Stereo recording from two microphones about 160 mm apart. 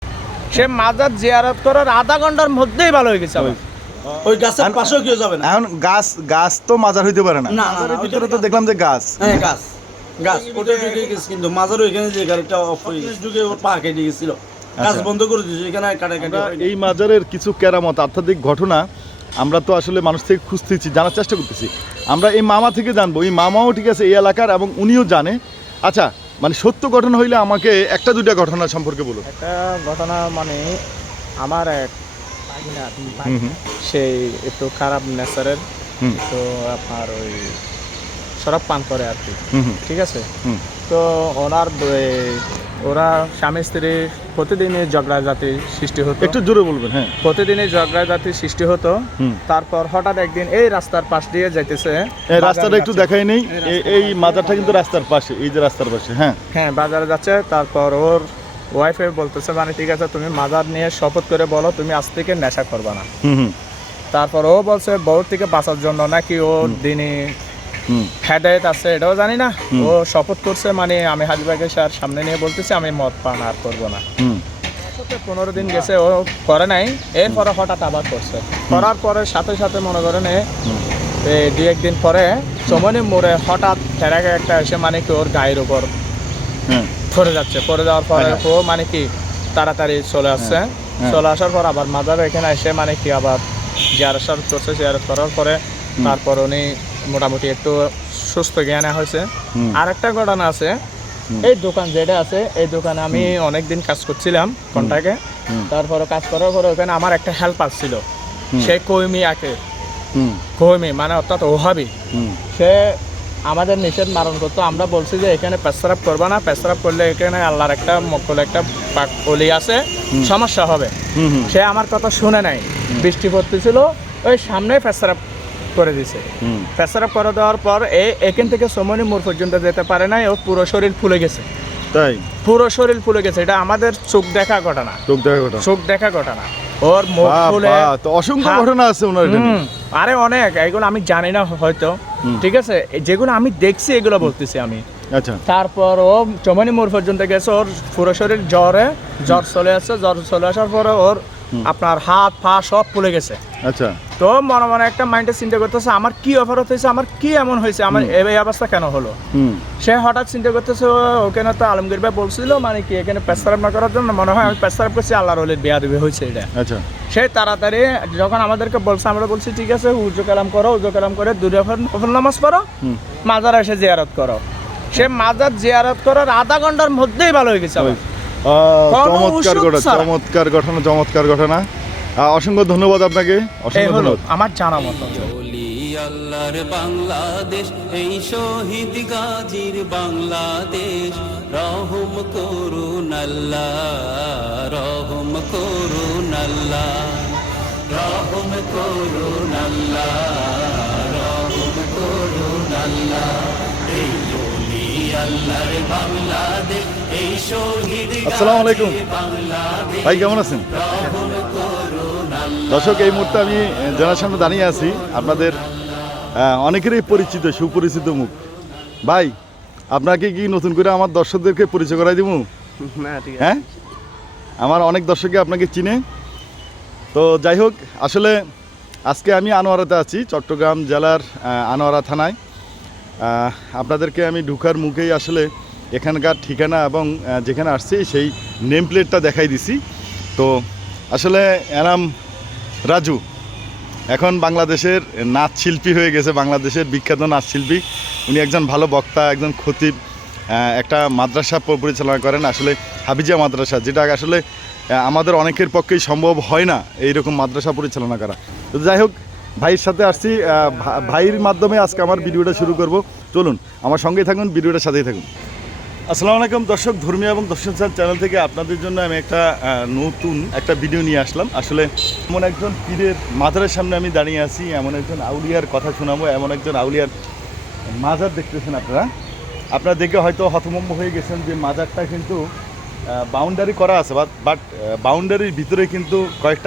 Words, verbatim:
সে মাজার জিয়ারত করার আধা ঘন্টার মধ্যেই ভালো হয়ে গেছে আমার। ওই গাছের পাশেও কেউ যাবে না। এখন গাছ গাছ তো মাজার হইতে পারে না। মাজারের ভিতরে তো দেখলাম যে গাছ, হ্যাঁ গাছ গাছ ওটা ঢুকে গেছে, কিন্তু মাজার ওইখানে যে গাড়িটা অফ হয়ে ঢুকে ওর পা কেটে গেছিল, গাছ বন্ধ করে দিয়েছে এখানে কাটা কাটা। এই মাজারের কিছু কেরামত আধ্যাত্মিক ঘটনা আমরা তো আসলে মানুষ থেকে খুঁজতেছি, জানার চেষ্টা করতেছি। আমরা এই মামা থেকে জানবো, এই মামাও ঠিক আছে এই এলাকার এবং উনিও জানে। আচ্ছা, মানে সত্য ঘটনা হইলে আমাকে একটা দুইটা ঘটনা সম্পর্কে বলুন। একটা ঘটনা মানে আমার এক সেই একটু খারাপ নেচারের, তো আপনার ওই শরাব পান করে আর কি, ঠিক আছে। তো ওনার ওরা স্বামী স্ত্রী প্রতিদিনই ঝগড়া জাতি সৃষ্টি হতো। একটু জোরে বলবেন। হ্যাঁ, প্রতিদিনই ঝগড়া জাতি সৃষ্টি হতো। তারপর হঠাৎ একদিন এই রাস্তার পাশ দিয়ে যাইতেছে, রাস্তাটা একটু দেখাই নেই, এই মাজারটা কিন্তু রাস্তার পাশে, এই যে রাস্তার পাশে। হ্যাঁ হ্যাঁ, বাজারে যাচ্ছে। তারপর ওর ওয়াইফে বলতেছে মানে ঠিক আছে তুমি মাজার নিয়ে শপথ করে বলো তুমি আজ থেকে নেশা করবা না। তারপর ও বলছে বউর থেকে বাঁচার জন্য নাকি ও দিনই হেদায়েত আছে এটাও জানি না, ও শপথ করছে মানে আমি হাজিবাগে স্যার সামনে নিয়ে বলতেছি আমি মদ পান আর করবো না। পনেরো দিন গেছে ও করে নাই, এরপরে হঠাৎ আবার করছে। করার পরে সাথে সাথে মনে করেন দুই একদিন পরে চমনি মোড়ে হঠাৎ ফেরাকে একটা এসে মানে কি ওর গায়ের উপর পড়ে যাচ্ছে। পড়ে যাওয়ার পরে ও মানে কি তাড়াতাড়ি চলে আসছে। চলে আসার পর আবার মাজারে এখানে এসে মানে কি আবার জিয়ারত করছে। জিয়ারত করার পরে তারপর উনি মোটামুটি একটু সুস্থ জ্ঞানে হয়েছে। আর একটা ঘটনা আছে, এই দোকান যেটা আছে এই দোকানে আমি অনেকদিন কাজ করছিলাম কন্ট্রাক্টে। তারপরে কাজ করার পরে ওখানে আমার একটা হেল্পার ছিল, সে কৌমি আঁকে, কৌমি মানে অর্থাৎ ওহাবি। সে আমাদের নিষেধ মারণ করতো। আমরা বলছি যে এখানে পেশরাব করবা না, পেশরাব করলে এখানে আল্লাহর একটা মক্কল একটা পাক অলি আছে, সমস্যা হবে। সে আমার কথা শুনে নাই, বৃষ্টি পড়তেছিল, ওই সামনে পেশরাব করে দিছে। পেশরাব করে দেওয়ার পর এই এখান থেকে সমনি মোড় পর্যন্ত যেতে পারে না, ও পুরো শরীর ফুলে গেছে। তাই পুরো শরীর ফুলে গেছে, এটা আমাদের চোখ দেখা ঘটনা, চোখ দেখা ঘটনা চোখ দেখা ঘটনা ওর মুখ ফুলে। তো অসংখ্য ঘটনা আছে ওনার এখানে, আরে অনেক, এগুলো আমি জানি না হয়তো, ঠিক আছে, যেগুলো আমি দেখছি এগুলো বলতেছি আমি। আচ্ছা, তারপর ও চমনি মোড় পর্যন্ত গেছে, ওর পুরো শরীর জ্বরে জ্বর চলে আসছে। জ্বর চলে আসার পরে ওর আপনার হাত পা সব ফুলে গেছে। আচ্ছা, তো মনে মনে একটা মাইন্ডে চিন্তা করতেছে আমার কি অপরাধ হয়েছে, আমার কি এমন হয়েছে, আমার এই অবস্থা কেন হলো। সে হঠাৎ চিন্তা করতেছে ওখানে তো আলমগীর ভাই বলছিল মানে কি এখানে পেশরাব না করার জন্য, মনে হয় আমি পেশরাব করছি আল্লাহর ওলির বেয়াদবি হয়েছে এটা। আচ্ছা, সে তাড়াতাড়ি যখন আমাদেরকে বলছে আমরা বলছি ঠিক আছে উজু কালাম করো, উজু কালাম করে দুই রাকাত নফল নামাজ পড়ো, মাজার এসে জিয়ারত করো। সে মাজার জিয়ারত করার আধা ঘন্টার মধ্যেই ভালো হয়ে গেছে। চমৎকার ঘটনা, চমৎকার ঘটনা, চমৎকার ঘটনা। অসংখ্য ধন্যবাদ আপনাকে, অসংখ্য ধন্যবাদ। আমার জানা মতো আল্লাহর বাংলাদেশ, এই শহীদ গাজীর বাংলাদেশ, রহম করুন আল্লাহ, রহম করুন আল্লাহ, রহম করুন আল্লাহ, রহম করুন আল্লাহ। এই আল্লাহর বাংলাদেশ, এই শহীদ আসসালামু আলাইকুম ভাই, কেমন আছেন? দর্শক, এই মুহূর্তে আমি জানার সামনে দাঁড়িয়ে আছি, আপনাদের অনেকেরই পরিচিত সুপরিচিত মুখ। ভাই, আপনাকে কি নতুন করে আমার দর্শকদেরকে পরিচয় করাই দিব? হ্যাঁ, আমার অনেক দর্শকই আপনাকে চিনে। তো যাই হোক, আসলে আজকে আমি আনোয়ারাতে আছি, চট্টগ্রাম জেলার আনোয়ারা থানায়। আপনাদেরকে আমি ঢুকার মুখেই আসলে এখানকার ঠিকানা এবং যেখানে আসছি সেই নেম প্লেটটা দেখাই দিছি। তো আসলে এনাম রাজু এখন বাংলাদেশের নাচ শিল্পী হয়ে গেছে, বাংলাদেশের বিখ্যাত নাচ শিল্পী। উনি একজন ভালো বক্তা, একজন খতিব, একটা মাদ্রাসা পরিচালনা করেন, আসলে হাফিজিয়া মাদ্রাসা, যেটা আসলে আমাদের অনেকের পক্ষেই সম্ভব হয় না এইরকম মাদ্রাসা পরিচালনা করা। তো যাই হোক, ভাইয়ের সাথে আসছি, ভাইয়ের মাধ্যমে আজকে আমার ভিডিওটা শুরু করব। চলুন আমার সঙ্গেই থাকুন, ভিডিওটার সাথেই থাকুন। আসসালামু আলাইকুম দর্শক, ধর্মীয় এবং দর্শন চ্যানেল থেকে আপনাদের জন্য আমি একটা নতুন একটা ভিডিও নিয়ে আসলাম। আসলে এমন একজন পীরের মাজারের সামনে আমি দাঁড়িয়ে আছি, এমন একজন আউলিয়ার কথা শোনাবো, এমন একজন আউলিয়ার মাজার দেখতেছেন আপনারা। আপনারা দেখে হয়তো হতভম্ব হয়ে গেছেন যে মাজারটা কিন্তু বাউন্ডারি করা আছে, বাট বাউন্ডারির ভিতরে কিন্তু কয়েকটা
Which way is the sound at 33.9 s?
10° right (ahead or behind).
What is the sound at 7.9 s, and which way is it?
Speech, 5° right (ahead or behind).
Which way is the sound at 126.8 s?
15° right (ahead or behind).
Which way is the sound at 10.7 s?
30° left (ahead or behind).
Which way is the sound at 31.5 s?
15° right (ahead or behind).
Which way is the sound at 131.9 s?
10° left (ahead or behind).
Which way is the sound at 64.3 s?
20° left (ahead or behind).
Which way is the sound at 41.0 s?
5° right (ahead or behind).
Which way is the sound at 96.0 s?
Centre (ahead or behind).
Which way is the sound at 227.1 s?
10° right (ahead or behind).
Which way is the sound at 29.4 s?
15° right (ahead or behind).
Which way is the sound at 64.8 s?
Centre (ahead or behind).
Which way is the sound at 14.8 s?
10° right (ahead or behind).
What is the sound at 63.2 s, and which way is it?
Speech, 10° left (ahead or behind).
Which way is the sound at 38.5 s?
5° right (ahead or behind).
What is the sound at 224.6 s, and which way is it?
Speech, 5° right (ahead or behind).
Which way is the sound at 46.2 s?
5° left (ahead or behind).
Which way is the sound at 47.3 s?
5° right (ahead or behind).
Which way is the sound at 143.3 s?
10° right (ahead or behind).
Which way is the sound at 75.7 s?
5° left (ahead or behind).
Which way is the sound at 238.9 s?
5° right (ahead or behind).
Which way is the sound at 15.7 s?
Centre (ahead or behind).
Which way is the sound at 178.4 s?
10° left (ahead or behind).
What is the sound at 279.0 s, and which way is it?
Speech, 15° right (ahead or behind).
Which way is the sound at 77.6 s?
15° left (ahead or behind).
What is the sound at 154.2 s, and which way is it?
Speech, 10° right (ahead or behind).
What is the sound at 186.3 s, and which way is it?
Speech, centre (ahead or behind).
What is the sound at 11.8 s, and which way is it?
A man's voice, centre (ahead or behind).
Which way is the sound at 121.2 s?
5° left (ahead or behind).